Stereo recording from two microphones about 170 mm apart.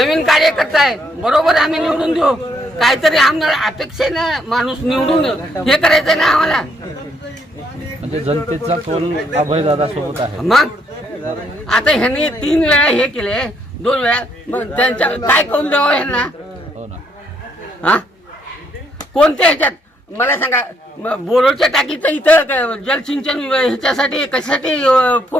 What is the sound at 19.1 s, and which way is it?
A man's voice, 5° left (ahead or behind).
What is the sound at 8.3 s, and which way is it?
Speech, 40° right (ahead or behind).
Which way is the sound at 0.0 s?
Centre (ahead or behind).